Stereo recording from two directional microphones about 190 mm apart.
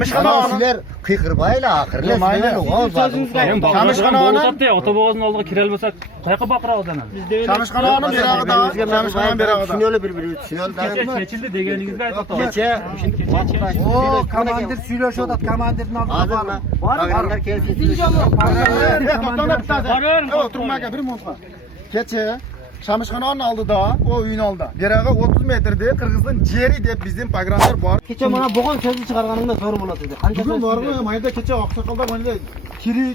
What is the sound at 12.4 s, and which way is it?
Speech, 5° right (ahead or behind).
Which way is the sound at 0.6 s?
25° right (ahead or behind).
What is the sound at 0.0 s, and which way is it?
Speech, centre (ahead or behind).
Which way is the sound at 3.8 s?
60° right (ahead or behind).